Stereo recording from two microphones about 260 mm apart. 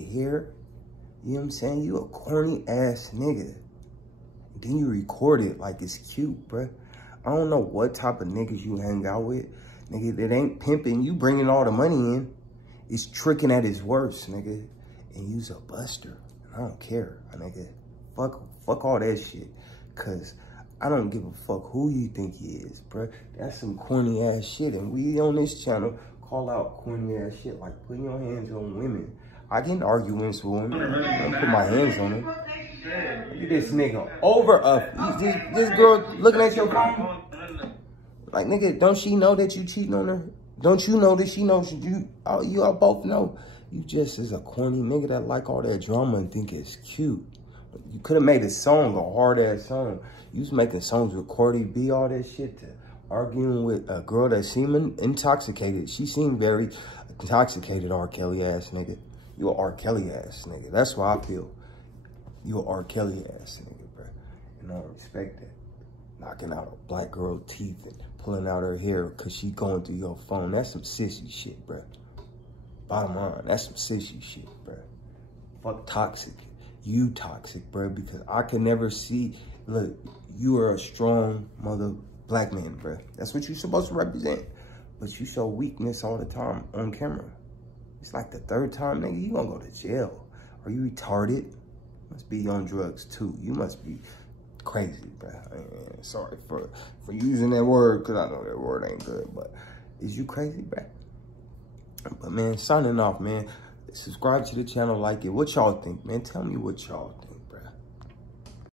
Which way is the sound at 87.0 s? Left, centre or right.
Centre.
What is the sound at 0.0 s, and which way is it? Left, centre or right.
Speech, centre.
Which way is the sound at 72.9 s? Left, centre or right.
Centre.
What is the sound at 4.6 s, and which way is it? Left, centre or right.
Speech, centre.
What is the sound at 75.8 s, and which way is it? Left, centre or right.
Speech, centre.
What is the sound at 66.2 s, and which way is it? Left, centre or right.
Speech, centre.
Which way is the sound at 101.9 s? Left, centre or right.
Centre.